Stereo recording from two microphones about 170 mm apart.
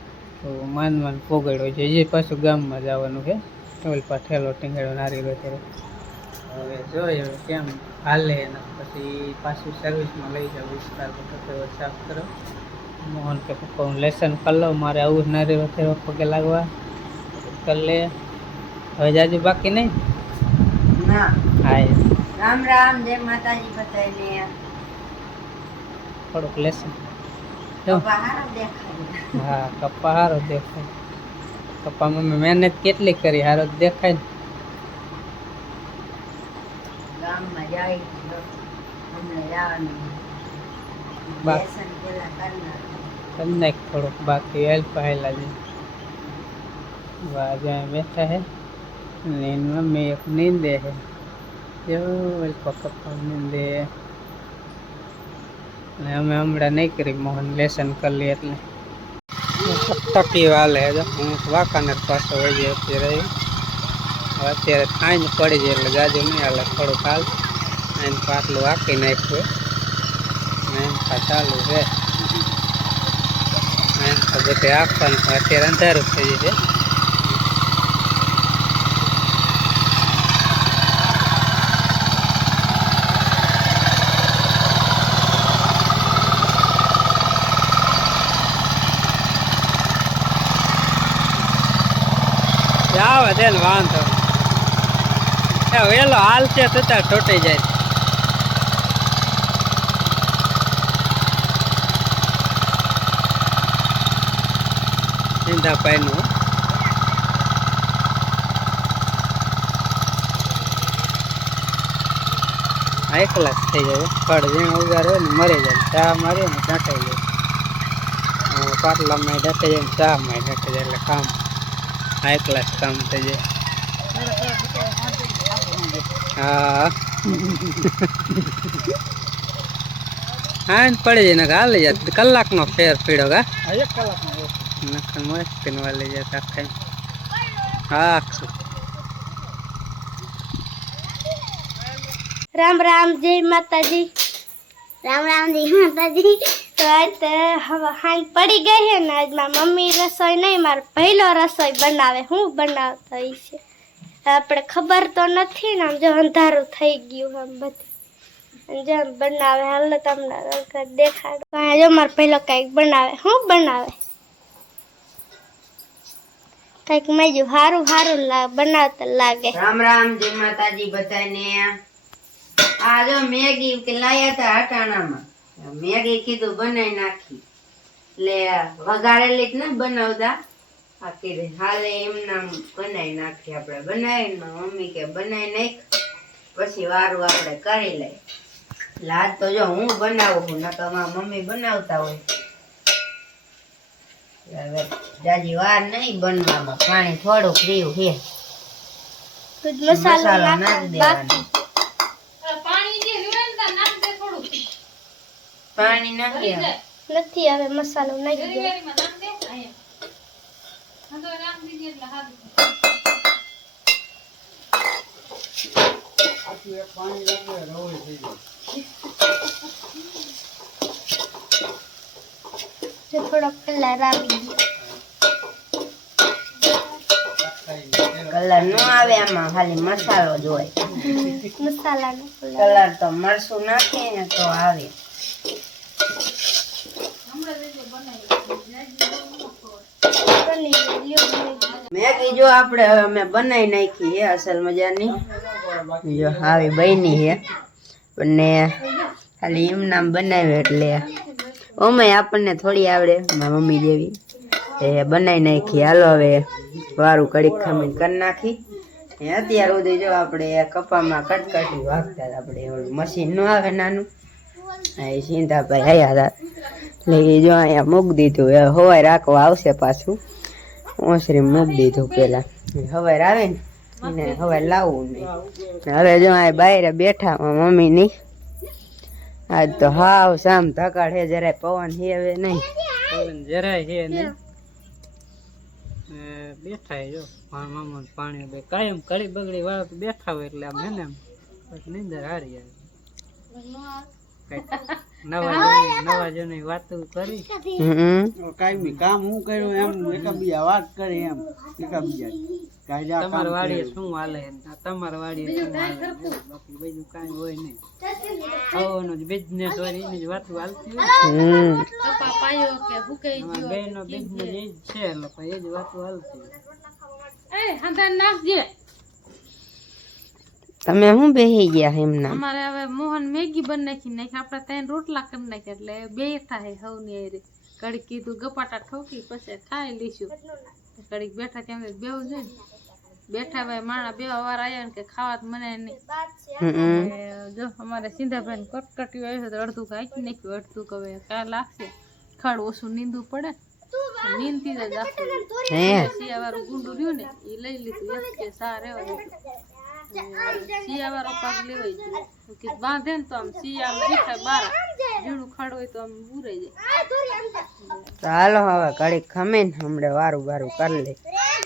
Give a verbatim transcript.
તો માન માન પોગાડ્યો છે, જે પાછું ગામમાં જવાનું છે. ઓલ પા ઠેલો ટીંગાડો નારેલો ત્યારે હવે જોઈએ કેમ હાલે ને પછી પાછું સર્વિસમાં લઈ જાવ વિસ્તાર બધો સાફ કરો. મોહન કે પપ્પા હું લેસન કરી લઉં, મારે આવું નારેલો થયો પગે લાગવા કરી લે. હવે જાજુ બાકી નહીં ના. હા રામ રામ, જય માતાજી બધાને. થોડુંક લેસન હા કપ્પા હારો દેખાય. કપ્પામાં મેં મહેનત કેટલી કરી, હારો દેખાય ને. ગામમાં જાય અમને જવાનું લેસન પેલા કરી નાખ થોડુંક બાકી હેલ્પ હેલા છે. વાહ જ્યાં બેઠા હે ને એની મમ્મી એક નીંદે છે. જો કપ્પા નીંદે ને અમે હમણાં નહીં કરી. મોહન લેસન કરી લે એટલે ટકી વાલે હું વાંકાનેર પાછો વળી અત્યારે અત્યારે ખાઈને પડી જાય એટલે ગાજુ નહીં હાલે. થોડુંક હાલ એને પાટલું વાંકી નાખ્યું ને એમ ચાલુ છે એમ બધે આપવાનું. અત્યારે અંધારું થઈ જાય છે. આવે છે ને વાંધો વેલો હાલ છે છતાં છૂટી જાય. ચિંતા પાયનું એકલા જ થઈ જાય. ફળ ઝીણ ઉગાર હોય ને મરી જાય. ચા મારીએ ને ડાંટાઈ જાય. પાટલામાં ડાંટાઈ જાય ને ચા માં ડાંટાઈ જાય એટલે કામ હાઈ ક્લાસ કામ થઈ જાય. હા હા પડી જાય ને હાલી જાય. કલાકનો ફેર પીડો કા એક કલાકનો નખન મસ્તી નો વાલી જાય આખા. હા રામ રામ, જય માતાજી. રામ રામ, જય માતાજી. તો આજ તો હવે હાંજ પડી ગઈ છે ને આજ મારી મમ્મી રસોઈ નહીં, મારો પહેલો રસોઈ બનાવે. હું બનાવતો હોય છે આપણે ખબર તો નથી ને. આમ જો અંધારું થઈ ગયું આમ બધું જેમ બનાવે હાલ તમને દેખાડો. જો મારો પહેલો કંઈક બનાવે. હું બનાવે કંઈક મેજું સારું સારું બનાવતા લાગે. રામ રામ, જય માતાજી બધાને. આ જો મેગી કે લાયા હતા હટાણામાં, મેગી કીધું બનાવી નાખી એટલે વઘારેલી જ ન બનાવતા આ કીધું હાલે એમના બનાવી નાખી. આપણે બનાવી મમ્મી કે બનાવી નાખ પછી વારું આપણે કરી લઈ. એટલે આજ તો જો હું બનાવું છું, નકર મારી મમ્મી બનાવતા હોય. હવે જાજી વાર નહીં બનવામાં, પાણી થોડુંક રહ્યું છે. મસાલો નાખી દેવાનો. પાણી નાખી નથી, હવે મસાલો નાખી દે. થોડો કલર આવી ગયો. કલર નો આવે આમાં, ખાલી મસાલો જ હોય. મસાલાનો કલર તો મરચું નાખે ને તો આવે. મેગી જો આપણે હવે અમે બનાવી નાખી છે અસલ મજાની. જો આવી બની છે અને ખાલી એમ નામ બનાવ્યું એટલે ઓમે આપણને થોડી આવડે, મારી મમ્મી જેવી એ બનાવી નાખી. હાલો હવે વારું કડીક ખમીને કરી નાખી. અત્યાર સુધી જો આપણે કપામાં કટકટી વાગતા હતા, આપણે મશીન નું આવે નાનું, એ સિંધાભાઈ આવ્યા હતા એટલે જો અહીંયા મૂકી દીધું. હવાઈ રાખવા આવશે પાછું, ઓસરી મૂકી દીધું પેલા. હવાઈ આવે ને એને હવાઈ લાવવું નહીં. હવે જો આ બહાર બેઠા મમ્મી ની. આજ તો હાવ સામ ધકાડ હે, જરાય પવન હે હવે નહીં, પવન જરાય હે નહીં. બેઠા જો મામા પાણી બે કાયમ કડી બગડી વાળા તો બેઠા હોય એટલે આમ હે ને નીંદર હારી આવે. નવા નવા જૂની વાતો કરી, કાયમી કામ હું કર્યું એમ એકબીજા વાત કરી, એમ એકબીજા તમારા વાડીએ શું હાલે, તમારા વાડીએ શું હાલે, બાકી બીજું કાંઈ હોય નહીં. ખાવાનો જ બિઝનેસ હોય એની જ વાતો હાલતી હોય. બેનો બિઝનેસ એ જ છે, લોકો એ જ વાતો હાલતી હોય. તમે શું બેહી ગયા એમના? અમારે હવે મોહન મેગી બન નાખી નાખી, આપડે ત્રણ રોટલા કરી નાખ્યા એટલે બે થાય સૌની હારે. કડીક કીધું ગપાટા ઠોકી પછી ખાઈ લઈશું. કડીક બેઠા કેમ બેવું જોઈએ ને, બેઠા ભાઈ માણા બે વાર આવ્યા ને કે ખાવા મને નહીં. જો અમારે સિંધાભાઈ કટકટી આવ્યું તો અડધું કાંઈ નાખ્યું, અડધું હવે કા લાગશે ખડ ઓછું નીંદવું પડે, નીંદતી જ શિયાવાળું ગુંડું રહ્યું ને એ લઈ લીધું. એક કે સા રેવા દીધું, શિયાવાળો પાક લેવાઈ ગયો કે બાંધે ને તો આમ શિયાળું દેખાય બાર, ઝીણું ખડ હોય તો આમ બુરાઈ જાય. ચાલો હવે ઘડીક ખમે ને હમણાં વારું વારું કરી લે.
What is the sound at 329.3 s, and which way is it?
A woman's voice, 10° right (ahead or behind).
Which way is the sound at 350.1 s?
60° right (ahead or behind).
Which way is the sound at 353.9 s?
55° right (ahead or behind).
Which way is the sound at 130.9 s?
10° right (ahead or behind).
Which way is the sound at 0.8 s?
5° left (ahead or behind).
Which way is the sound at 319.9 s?
10° left (ahead or behind).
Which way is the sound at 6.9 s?
15° right (ahead or behind).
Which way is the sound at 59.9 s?
5° right (ahead or behind).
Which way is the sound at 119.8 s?
10° right (ahead or behind).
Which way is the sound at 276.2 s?
20° left (ahead or behind).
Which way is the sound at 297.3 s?
35° left (ahead or behind).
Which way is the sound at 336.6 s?
5° left (ahead or behind).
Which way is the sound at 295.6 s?
10° left (ahead or behind).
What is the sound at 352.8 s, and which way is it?
Speech, centre (ahead or behind).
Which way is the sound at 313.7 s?
5° left (ahead or behind).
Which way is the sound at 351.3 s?
45° right (ahead or behind).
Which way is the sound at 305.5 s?
50° left (ahead or behind).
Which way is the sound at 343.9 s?
30° right (ahead or behind).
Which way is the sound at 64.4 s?
10° right (ahead or behind).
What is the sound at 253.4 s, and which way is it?
Speech, 20° left (ahead or behind).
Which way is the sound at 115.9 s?
5° right (ahead or behind).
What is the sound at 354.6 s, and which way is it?
Children playing, 55° right (ahead or behind).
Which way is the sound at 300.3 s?
25° right (ahead or behind).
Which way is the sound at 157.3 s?
20° right (ahead or behind).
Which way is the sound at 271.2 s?
15° left (ahead or behind).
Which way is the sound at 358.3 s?
5° right (ahead or behind).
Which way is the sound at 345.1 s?
45° right (ahead or behind).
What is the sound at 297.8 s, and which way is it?
Speech, 5° left (ahead or behind).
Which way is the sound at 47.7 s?
10° left (ahead or behind).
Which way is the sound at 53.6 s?
20° right (ahead or behind).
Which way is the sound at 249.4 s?
10° right (ahead or behind).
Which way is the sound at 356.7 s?
55° right (ahead or behind).